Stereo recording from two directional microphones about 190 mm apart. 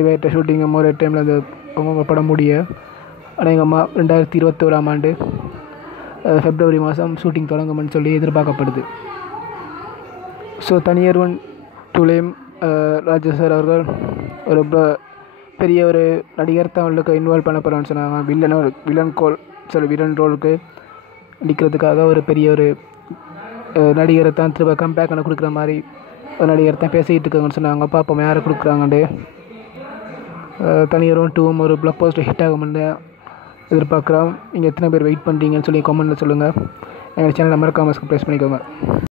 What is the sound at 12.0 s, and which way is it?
Speech, 35° left (ahead or behind).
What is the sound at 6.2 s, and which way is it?
A man's voice, 30° left (ahead or behind).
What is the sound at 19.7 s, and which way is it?
Speech, 30° left (ahead or behind).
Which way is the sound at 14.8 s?
30° left (ahead or behind).